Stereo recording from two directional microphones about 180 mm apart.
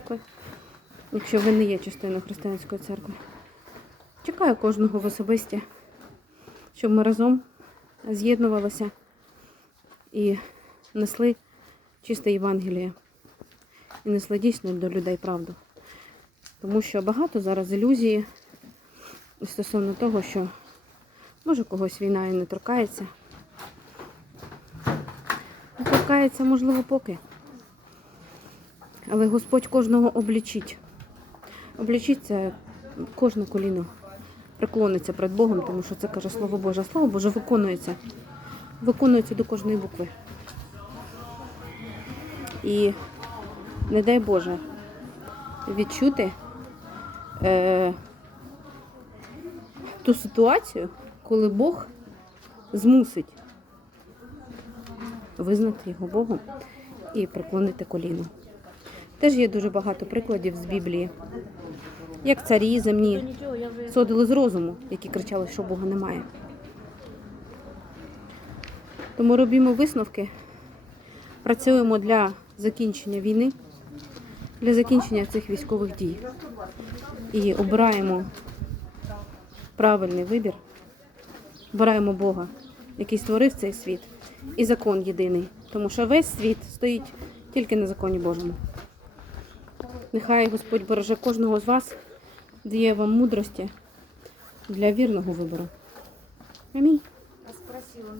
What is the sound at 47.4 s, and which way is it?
Speech, 35° right (ahead or behind).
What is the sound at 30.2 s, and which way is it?
Speech, 50° right (ahead or behind).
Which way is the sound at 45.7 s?
40° right (ahead or behind).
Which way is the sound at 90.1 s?
35° right (ahead or behind).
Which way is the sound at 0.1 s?
30° right (ahead or behind).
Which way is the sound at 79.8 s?
35° right (ahead or behind).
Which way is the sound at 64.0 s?
25° right (ahead or behind).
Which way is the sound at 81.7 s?
35° right (ahead or behind).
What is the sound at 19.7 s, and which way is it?
Speech, 35° right (ahead or behind).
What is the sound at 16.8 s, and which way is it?
Speech, 40° right (ahead or behind).